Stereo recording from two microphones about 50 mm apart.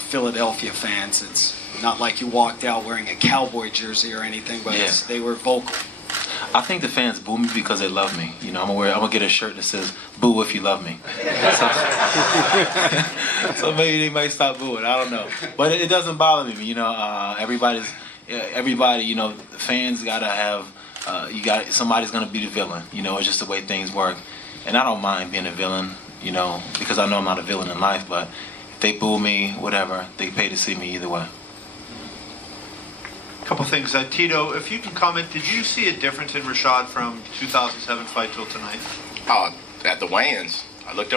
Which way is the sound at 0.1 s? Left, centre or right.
Left.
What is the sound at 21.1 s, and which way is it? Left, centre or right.
Speech, left.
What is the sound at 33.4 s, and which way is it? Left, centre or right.
Speech, left.